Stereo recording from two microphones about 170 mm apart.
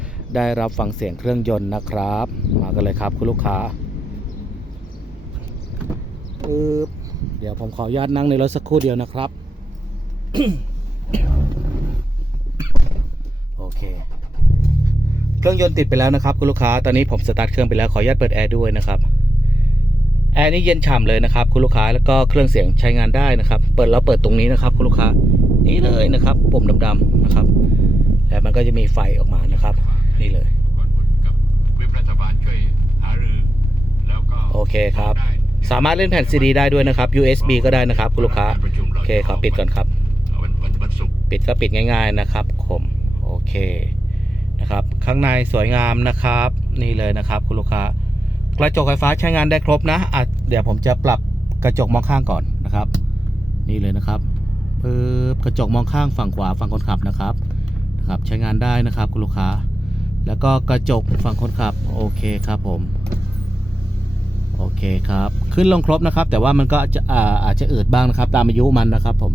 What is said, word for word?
ได้รับฟังเสียงเครื่องยนต์นะครับมากันเลยครับคุณลูกค้าเดี๋ยวผมขออนุญาตนั่งในรถสักครู่เดียวนะครับ โอเคเครื่องยนต์ติดไปแล้วนะครับคุณลูกค้าตอนนี้ผมสตาร์ทเครื่องไปแล้วขออนุญาตเปิดแอร์ด้วยนะครับแอร์นี่เย็นฉ่ำเลยนะครับคุณลูกค้าแล้วก็เครื่องเสียงใช้งานได้นะครับเปิดแล้วเปิดตรงนี้นะครับคุณลูกค้านี่เลยนะครับปุ่มดำๆนะครับแล้วมันก็จะมีไฟออกมานะครับนี่เลยโอเคครับสามารถเล่นแผ่นซีดีได้ด้วยนะครับ ยู เอส บี ก็ได้นะครับคุณลูกค้าโอเคขอปิดก่อนครับปิดก็ปิดง่ายๆนะครับผมโอเคนะครับข้างในสวยงามนะครับนี่เลยนะครับคุณลูกค้ากระจกไฟฟ้าใช้งานได้ครบนะอ่ะเดี๋ยวผมจะปรับกระจกมองข้างก่อนนะครับนี่เลยนะครับปึ๊บกระจกมองข้างฝั่งขวาฝั่งคนขับนะครับนะครับใช้งานได้นะครับคุณลูกค้าแล้วก็กระจกฝั่งคนขับโอเคครับผมโอเคครับขึ้นลงครบนะครับแต่ว่ามันก็จะอาจจะอืดบ้างนะครับตามอายุมันนะครับผม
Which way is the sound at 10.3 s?
25° right (ahead or behind).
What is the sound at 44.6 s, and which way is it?
Speech, 5° right (ahead or behind).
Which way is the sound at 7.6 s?
30° right (ahead or behind).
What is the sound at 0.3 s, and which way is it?
Speech, centre (ahead or behind).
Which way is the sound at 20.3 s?
10° right (ahead or behind).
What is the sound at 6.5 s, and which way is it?
Speech, 15° right (ahead or behind).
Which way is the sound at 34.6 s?
Centre (ahead or behind).